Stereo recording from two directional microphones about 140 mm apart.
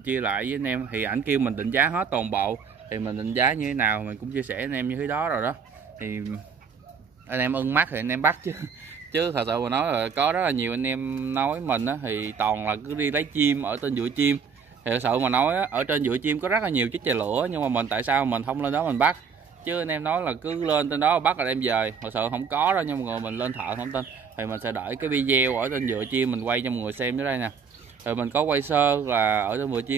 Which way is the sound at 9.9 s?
10° right (ahead or behind).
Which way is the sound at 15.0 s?
15° right (ahead or behind).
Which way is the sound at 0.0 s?
10° right (ahead or behind).